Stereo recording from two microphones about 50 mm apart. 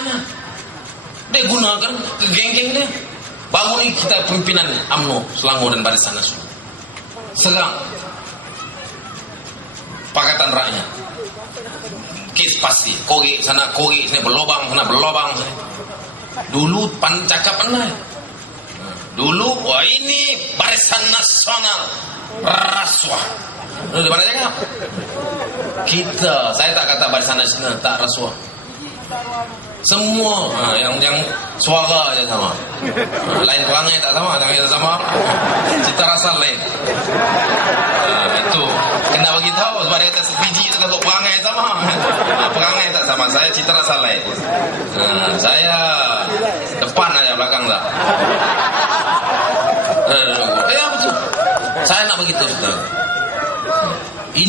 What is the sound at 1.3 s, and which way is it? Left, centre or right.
A man's voice, right.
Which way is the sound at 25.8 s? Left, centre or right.
Right.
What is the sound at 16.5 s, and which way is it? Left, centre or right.
A man's voice, right.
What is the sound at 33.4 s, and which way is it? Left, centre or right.
A man's voice, right.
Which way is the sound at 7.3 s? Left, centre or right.
Right.